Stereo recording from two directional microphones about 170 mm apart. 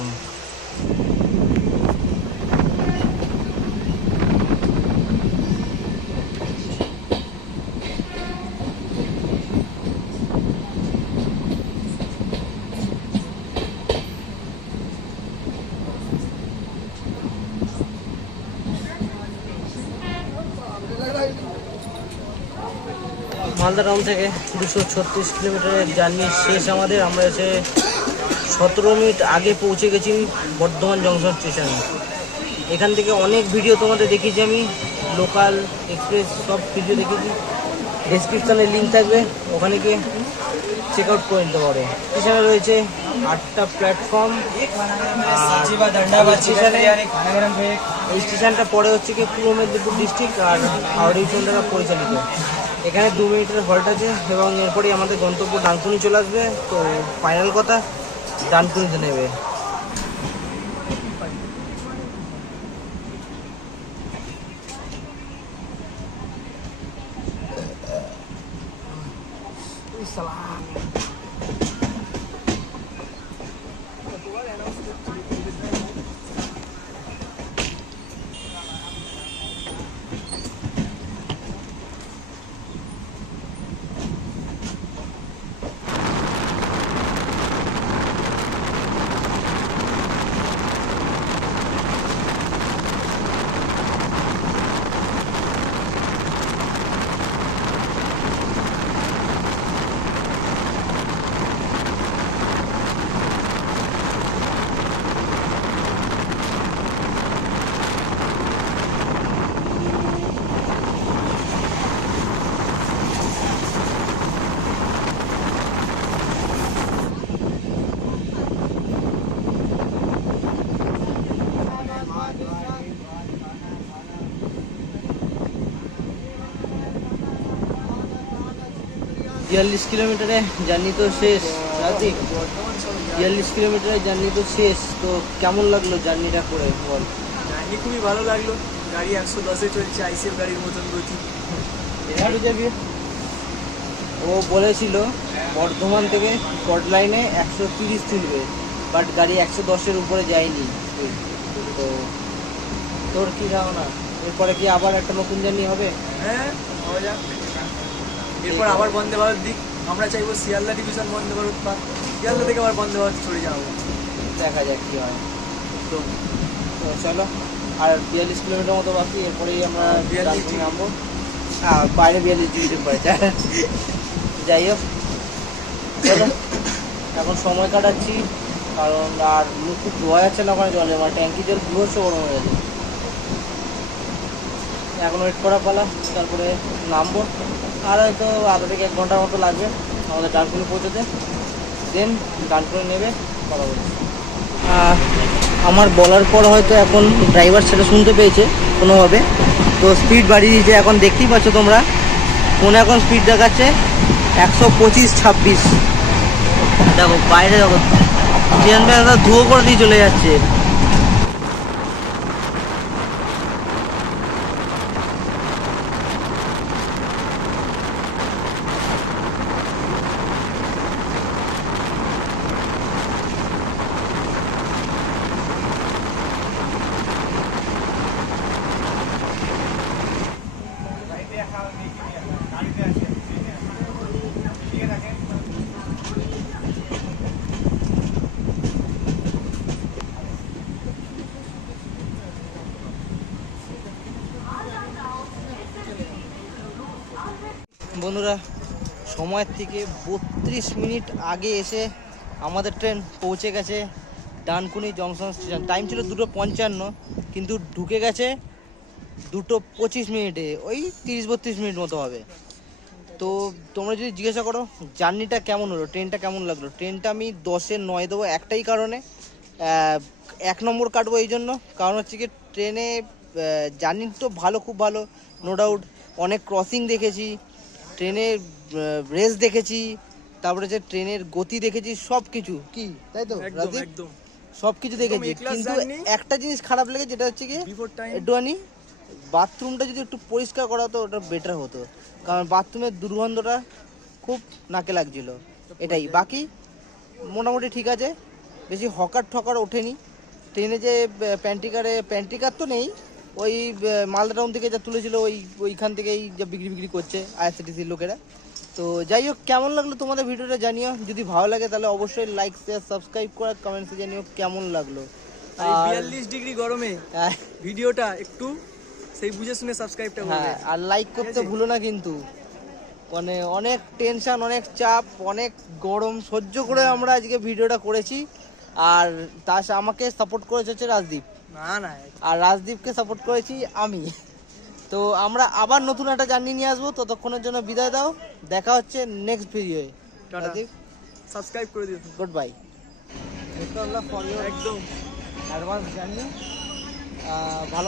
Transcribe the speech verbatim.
Malda town থেকে দুশো ছত্রিশ কিলোমিটারের জার্নি শেষ আমাদের। আমরা এসে সতেরো মিনিট আগে পৌঁছে গেছি বর্ধমান জংশন স্টেশনে। এখান থেকে অনেক ভিডিও তোমাদের দেখিয়েছি আমি, লোকাল এক্সপ্রেস সব ভিডিও দেখেছি। ডেসক্রিপশানে লিঙ্ক থাকবে, ওখানে গিয়ে চেক আউট করে নিতে পারো। স্টেশনে রয়েছে আটটা প্ল্যাটফর্ম। এই স্টেশনটা পরে হচ্ছে কি পূর্ব মেদিনীপুর ডিস্ট্রিক্ট আর হাওড়া স্টেশন দ্বারা পরিচালিত। এখানে দু মিনিটের হল্ট আছে এবং এরপরেই আমাদের গন্তব্য ডানকুনি চলে আসবে। তো ফাইনাল কথা, ডানকুনিতে নেবে। বিয়াল্লিশ কিলোমিটারে জার্নি তো শেষ। রাতিক বিয়াল্লিশ কিলোমিটারে জার্নি তো শেষ। তো কেমন লাগলো জার্নিটা করে বল? জার্নি খুবই ভালো লাগলো। গাড়ি একশো দশে চলছে, আইসিএফ গাড়ির মতন গতি। ও বলেছিল বর্ধমান থেকে কট লাইনে একশো তিরিশ তুলবে, বাট গাড়ি একশো দশের উপরে যায়নি। তো তোর কি ধারণা, এরপরে কি আবার একটা নতুন জার্নি হবে? হ্যাঁ, হয়ে যাক। এরপর আবার বন্দে ভারত দিক। আমরা চাইবো শিয়ালদা ডিভিশন বন্দে ভারত পাক, শিয়ালদা থেকে আবার বন্দে ভারত চলে যাবো। দেখা যাক কি হয়। তো চলো, আর বিয়াল্লিশ কিলোমিটার মতো বাকি, এরপরেই আমরা নামবো। হ্যাঁ, বাইরে বিয়াল্লিশ ডিগ্রি টেম্পারেচার। যাই হোক, এখন সময় কাটাচ্ছি, কারণ আর মুখ খুব ধোয়া যাচ্ছে না ওখানে জলে, মানে ট্যাঙ্কি জল বিভৎস গরম হয়ে গেছে। এখন ওয়েট করা পালা, তারপরে নামবো। আর হয়তো আধা থেকে এক ঘন্টার মতো লাগবে আমাদের ডানকুনি পৌঁছতে। দেন ডানকুনি নেবে কথা বলছি। আমার বলার পর হয়তো এখন ড্রাইভার সেটা শুনতে পেয়েছে কোনোভাবে, তো স্পিড বাড়িয়ে দিয়েছে। এখন দেখতেই পাচ্ছ তোমরা, ফোনে এখন স্পিড দেখাচ্ছে একশো পঁচিশ ছাব্বিশ। দেখো বাইরে দেখো ট্রেন ব্যাগটা ধুয়ো করে দিয়ে চলে যাচ্ছে। বন্ধুরা, সময়ের থেকে বত্রিশ মিনিট আগে এসে আমাদের ট্রেন পৌঁছে গেছে ডানকুনি জংশন স্টেশন। টাইম ছিল দুটো পঞ্চান্ন, কিন্তু ঢুকে গেছে দুটো পঁচিশ মিনিটে, ওই তিরিশ বত্রিশ মিনিট মতো হবে। তো তোমরা যদি জিজ্ঞাসা করো জার্নিটা কেমন হলো, ট্রেনটা কেমন লাগলো, ট্রেনটা আমি দশে নয় দেবো একটাই কারণে। এক নম্বর কাটবো এই জন্য, কারণ হচ্ছে কি ট্রেনে জার্নি তো ভালো, খুব ভালো, নো ডাউট। অনেক ক্রসিং দেখেছি, ট্রেনের রেস দেখেছি, তারপরে যে ট্রেনের গতি দেখেছি, সব কিছু কি তাই তো একদম সব কিছু দেখেছি। কিন্তু একটা জিনিস খারাপ লেগে, যেটা হচ্ছে কি একটুখানি বাথরুমটা যদি একটু পরিষ্কার করা হতো ওটা বেটার হতো, কারণ বাথরুমের দুর্গন্ধটা খুব নাকে লাগছিল, এটাই। বাকি মোটামুটি ঠিক আছে, বেশি হকার ঠকার ওঠেনি ট্রেনে। যে প্যান্টিকারে প্যান্টিকার তো নেই, ওই মালদা টাউন থেকে যা তুলেছিল ওই ওইখান থেকেই যা বিক্রি বিক্রি করছে আইআরসিটিসির লোকেরা। তো যাই হোক, কেমন লাগলো তোমাদের ভিডিওটা জানিও। যদি ভালো লাগে তাহলে অবশ্যই লাইক শেয়ার সাবস্ক্রাইব করে কমেন্টসে জানিও কেমন লাগলো। বিয়াল্লিশ ডিগ্রি গরমে ভিডিওটা একটু সেই বুঝে শুনে সাবস্ক্রাইবটা করবে, হ্যাঁ, আর লাইক করতে ভুলো না কিন্তু। মানে অনেক টেনশন, অনেক চাপ, অনেক গরম সহ্য করে আমরা আজকে ভিডিওটা করেছি। আর তার আমাকে সাপোর্ট করেছে হচ্ছে রাজদীপ, না না আর রাজদীপকে সাপোর্ট করেছি আমি। তো আমরা আবার নতুন একটা জার্নি নিয়ে আসবো, ততক্ষণের জন্য বিদায় দাও, দেখা হচ্ছে নেক্সট ভিডিওয়ে। রাজদীপ সাবস্ক্রাইব করে দিও, গুড বাই। একদম অ্যাডভান্স জার্নি ভালো।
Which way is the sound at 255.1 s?
10° right (ahead or behind).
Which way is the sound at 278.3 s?
Centre (ahead or behind).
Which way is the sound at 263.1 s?
5° left (ahead or behind).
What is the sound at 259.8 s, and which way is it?
A man's voice, 10° right (ahead or behind).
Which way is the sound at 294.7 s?
15° right (ahead or behind).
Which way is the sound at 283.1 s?
25° right (ahead or behind).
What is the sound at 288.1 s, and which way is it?
A man's voice, 15° right (ahead or behind).